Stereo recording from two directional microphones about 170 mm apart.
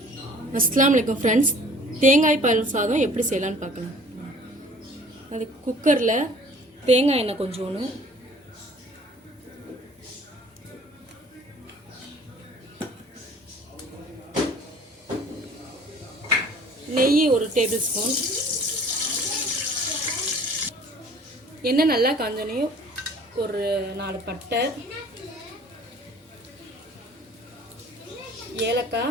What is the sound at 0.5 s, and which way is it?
A woman's voice, 50° right (ahead or behind).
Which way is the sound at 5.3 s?
50° right (ahead or behind).